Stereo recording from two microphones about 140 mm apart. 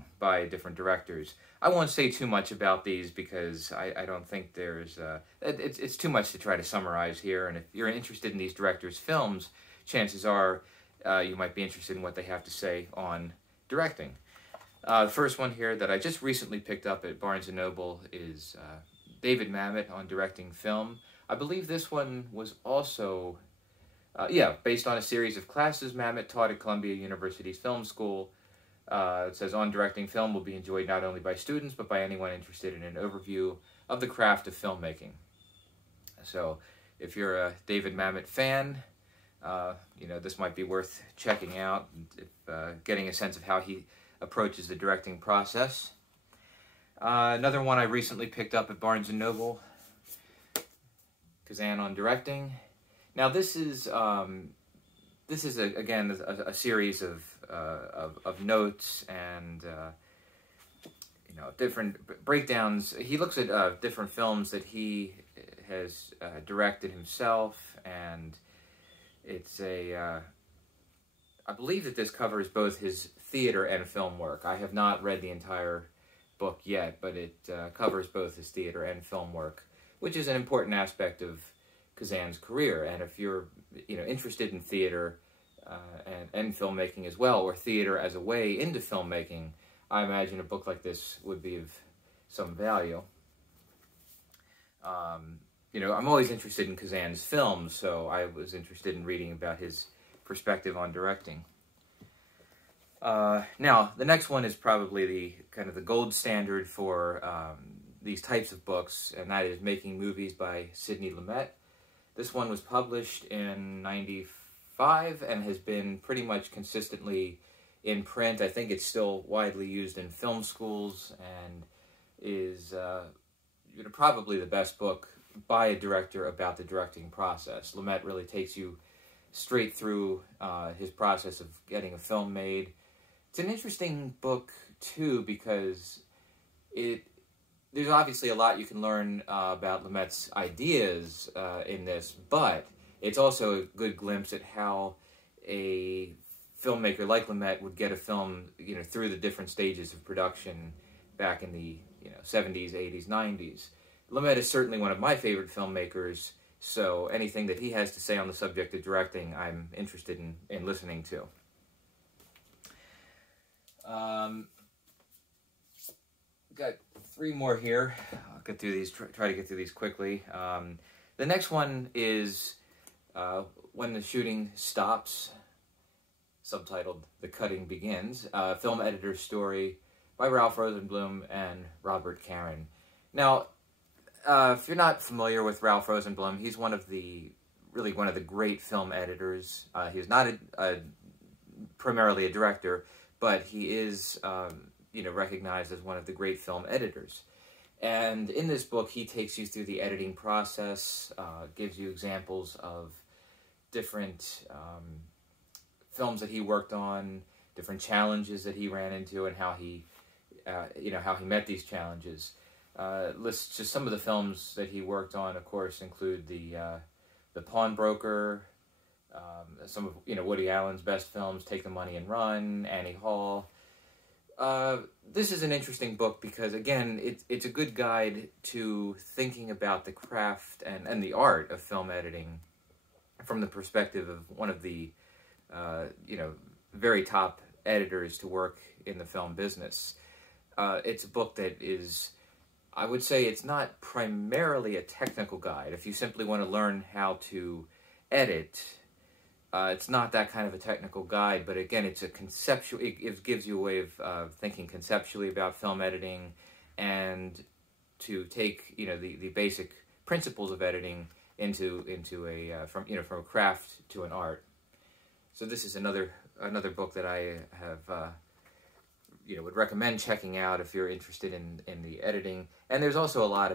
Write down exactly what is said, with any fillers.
by different directors. I won't say too much about these because I, I don't think there's... Uh, it's, it's too much to try to summarize here, and if you're interested in these directors' films, chances are uh, you might be interested in what they have to say on directing. Uh, the first one here that I just recently picked up at Barnes and Noble is uh, David Mamet on directing film. I believe this one was also, uh, yeah, based on a series of classes Mamet taught at Columbia University's film school. Uh, it says, on directing film will be enjoyed not only by students, but by anyone interested in an overview of the craft of filmmaking. So, if you're a David Mamet fan, uh, you know, this might be worth checking out, if, uh, getting a sense of how he approaches the directing process. Uh, another one I recently picked up at Barnes and Noble, Kazan on directing. Now, this is... Um, This is, a, again, a, a series of, uh, of, of notes and, uh, you know, different breakdowns. He looks at uh, different films that he has uh, directed himself, and it's a, uh, I believe that this covers both his theater and film work. I have not read the entire book yet, but it uh, covers both his theater and film work, which is an important aspect of Kazan's career. And if you're, you know, interested in theater uh, and, and filmmaking as well, or theater as a way into filmmaking, I imagine a book like this would be of some value. Um, you know, I'm always interested in Kazan's films, so I was interested in reading about his perspective on directing. Uh, now, the next one is probably the kind of the gold standard for um, these types of books, and that is Making Movies by Sidney Lumet. This one was published in ninety-five and has been pretty much consistently in print. I think it's still widely used in film schools and is uh, you know, probably the best book by a director about the directing process. Lumet really takes you straight through uh, his process of getting a film made. It's an interesting book, too, because it there's obviously a lot you can learn uh, about Lumet's ideas uh, in this, but it's also a good glimpse at how a filmmaker like Lumet would get a film, you know, through the different stages of production back in the, you know, seventies, eighties, nineties. Lumet is certainly one of my favorite filmmakers, so anything that he has to say on the subject of directing, I'm interested in, in listening to. Um, got three more here. I'll get through these, try, try to get through these quickly. Um, the next one is uh, When the Shooting Stops, subtitled The Cutting Begins, uh, film editor's story by Ralph Rosenblum and Robert Caren. Now, uh, if you're not familiar with Ralph Rosenblum, he's one of the, really one of the great film editors. Uh, he's not a, a, primarily a director, but he is, um, you know, recognized as one of the great film editors. And in this book, he takes you through the editing process, uh, gives you examples of different um, films that he worked on, different challenges that he ran into, and how he, uh, you know, how he met these challenges. Uh, lists just some of the films that he worked on. Of course, include the uh, the Pawnbroker, um, some of you know Woody Allen's best films, Take the Money and Run, Annie Hall. Uh, this is an interesting book because, again, it, it's a good guide to thinking about the craft and, and the art of film editing from the perspective of one of the, uh, you know, very top editors to work in the film business. Uh, it's a book that is, I would say it's not primarily a technical guide. If you simply want to learn how to edit, Uh, it's not that kind of a technical guide, but again, it's a conceptual, it, it gives you a way of uh, thinking conceptually about film editing and to take, you know, the, the basic principles of editing into, into a, uh, from, you know, from a craft to an art. So this is another, another book that I have, uh, you know, would recommend checking out if you're interested in, in the editing. And there's also a lot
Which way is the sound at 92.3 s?
20° right (ahead or behind).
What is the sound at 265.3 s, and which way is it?
Speech, 15° right (ahead or behind).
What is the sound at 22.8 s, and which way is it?
Speech, 10° right (ahead or behind).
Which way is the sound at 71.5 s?
15° right (ahead or behind).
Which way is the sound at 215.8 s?
30° right (ahead or behind).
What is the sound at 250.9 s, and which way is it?
Speech, 15° right (ahead or behind).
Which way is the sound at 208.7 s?
25° right (ahead or behind).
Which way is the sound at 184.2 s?
15° right (ahead or behind).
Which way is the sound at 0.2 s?
5° right (ahead or behind).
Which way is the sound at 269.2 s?
25° right (ahead or behind).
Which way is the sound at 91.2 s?
15° right (ahead or behind).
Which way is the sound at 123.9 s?
15° right (ahead or behind).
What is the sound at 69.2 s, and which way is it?
Speech, 15° right (ahead or behind).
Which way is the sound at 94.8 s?
10° right (ahead or behind).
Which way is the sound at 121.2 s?
30° right (ahead or behind).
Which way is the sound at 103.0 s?
15° right (ahead or behind).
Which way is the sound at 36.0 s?
10° right (ahead or behind).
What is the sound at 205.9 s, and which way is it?
Speech, 15° right (ahead or behind).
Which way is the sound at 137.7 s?
20° right (ahead or behind).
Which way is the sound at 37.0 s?
5° right (ahead or behind).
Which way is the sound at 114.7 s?
15° right (ahead or behind).